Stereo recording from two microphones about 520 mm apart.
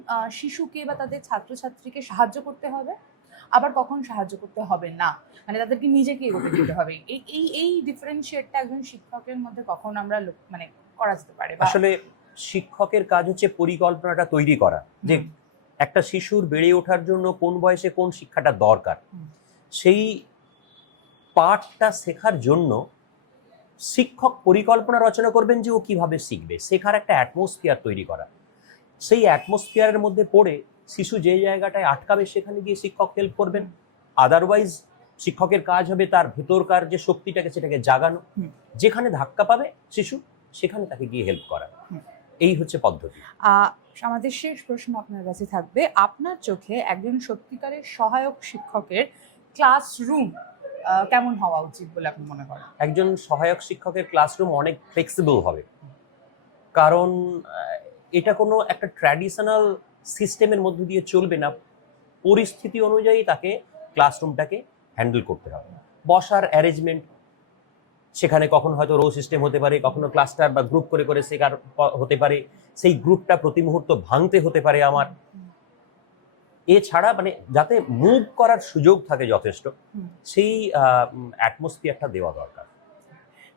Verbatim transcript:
শিশুকে বা তাদের ছাত্রছাত্রীকে সাহায্য করতে হবে, আবার কখন সাহায্য করতে হবে না, মানে তাদেরকে নিজেকে এগোতে দিতে হবে। এই এই এই ডিফারেন্সিয়েটটা একজন শিক্ষকের মধ্যে কখন আমরা মানে করা যেতে পারে? আসলে শিক্ষকের কাজ হচ্ছে পরিকল্পনাটা তৈরি করা, যে একটা শিশুর বেড়ে ওঠার জন্য কোন বয়সে কোন শিক্ষাটা দরকার, সেই পাঠটা শেখার জন্য শিক্ষক পরিকল্পনা রচনা করবেন যে ও কিভাবে শিখবে, শেখার একটা অ্যাটমসফিয়ার তৈরি করা। সেই অ্যাটমসফিয়ারের মধ্যে পড়ে শিশু যে জায়গাটায় আটকাবে সেখানে গিয়ে শিক্ষক হেল্প করবেন। আদারওয়াইজ শিক্ষকের কাজ হবে তার ভেতরকার যে শক্তিটাকে সেটাকে জাগানো, যেখানে ধাক্কা পাবে শিশু সেখানে তাকে গিয়ে হেল্প করা, এই হচ্ছে পদ্ধতি। আমাদের শেষ প্রশ্ন আপনার কাছে থাকবে, আপনার চোখে একজন সত্যিকারের সহায়ক শিক্ষকের ক্লাসরুম কেমন হওয়া উচিত বলে আপনি মনে করেন? একজন সহায়ক শিক্ষকের ক্লাসরুম অনেক ফ্লেক্সিবল হবে, কারণ এটা কোনো একটা ট্র্যাডিশনাল সিস্টেমের মধ্যে দিয়ে চলবে না, পরিস্থিতি অনুযায়ী তাকে ক্লাসরুমটাকে হ্যান্ডেল করতে হবে। বসার অ্যারেঞ্জমেন্ট, সেখানে কখন হয়তো রো সিস্টেম হতে পারে, কখনো ক্লাস্টার বা গ্রুপ করে করে শেখার হতে পারে, সেই গ্রুপটা প্রতি মুহূর্ত ভাঙতে হতে পারে আমার। এছাড়া মানে যাতে মুভ করার সুযোগ থাকে যথেষ্ট, সেই অ্যাটমসফিয়ারটা দেওয়া দরকার।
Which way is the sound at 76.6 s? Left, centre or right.
Left.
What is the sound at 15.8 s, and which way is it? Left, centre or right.
Speech, left.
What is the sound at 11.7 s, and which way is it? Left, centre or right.
Speech, left.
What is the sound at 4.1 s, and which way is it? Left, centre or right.
A woman's voice, right.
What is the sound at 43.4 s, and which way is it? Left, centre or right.
Speech, right.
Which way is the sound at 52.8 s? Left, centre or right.
Left.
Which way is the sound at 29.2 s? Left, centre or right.
Left.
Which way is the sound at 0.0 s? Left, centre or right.
Right.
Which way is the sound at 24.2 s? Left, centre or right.
Left.